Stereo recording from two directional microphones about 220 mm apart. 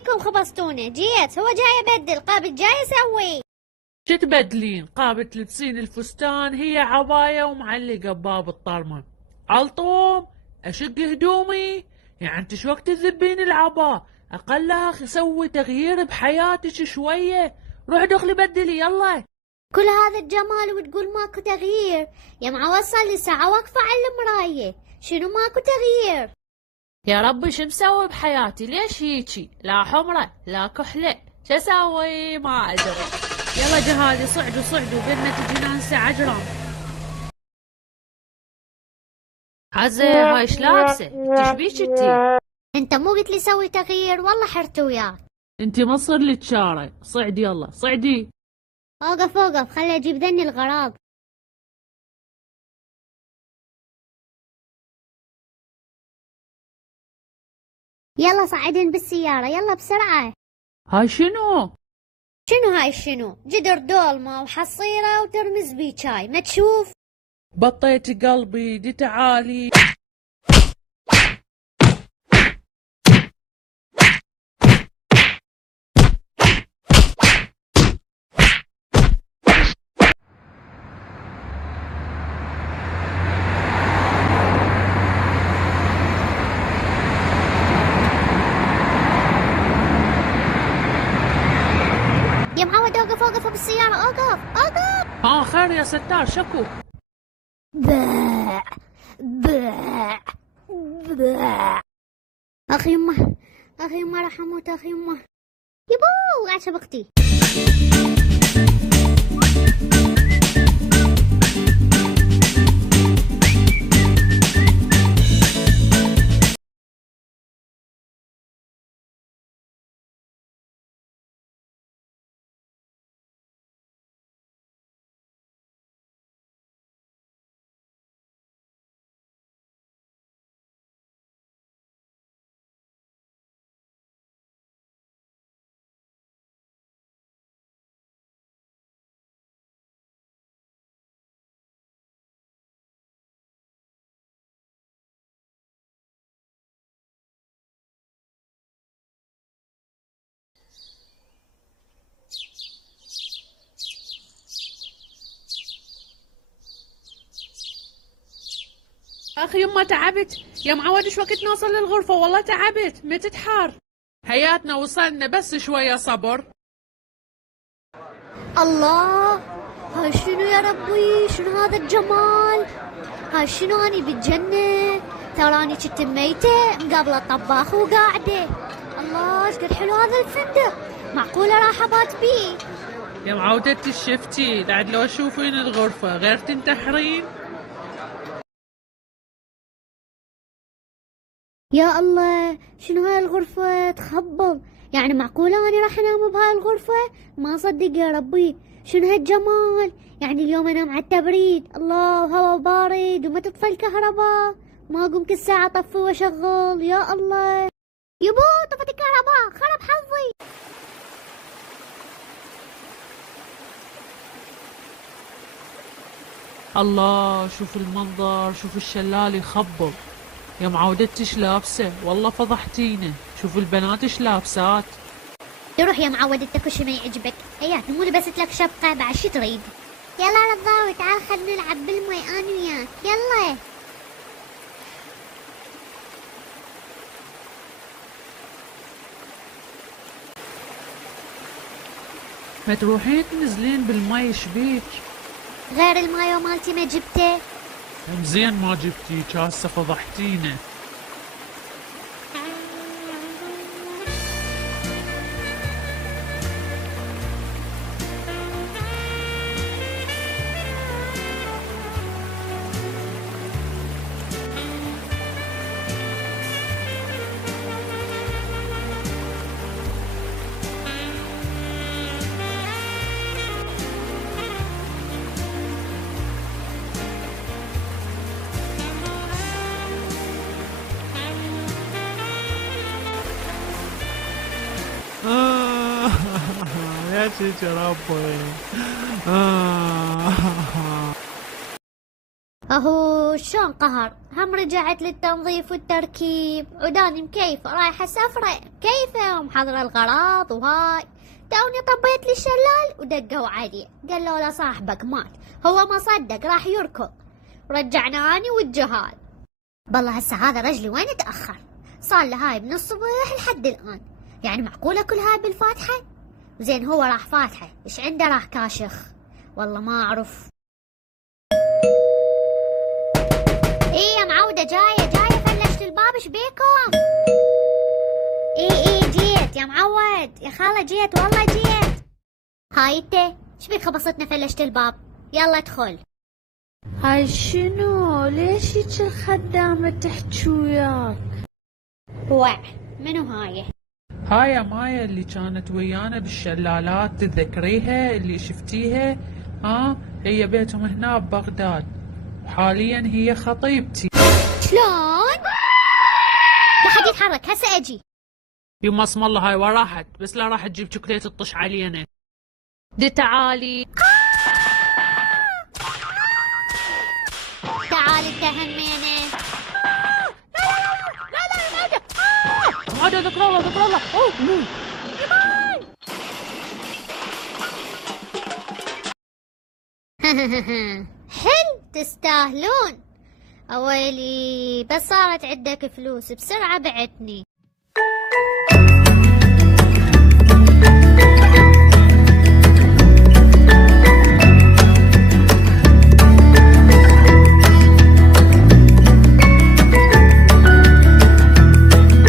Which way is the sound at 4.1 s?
55° right (ahead or behind).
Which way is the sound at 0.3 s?
40° right (ahead or behind).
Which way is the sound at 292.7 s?
40° right (ahead or behind).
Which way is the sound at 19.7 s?
40° right (ahead or behind).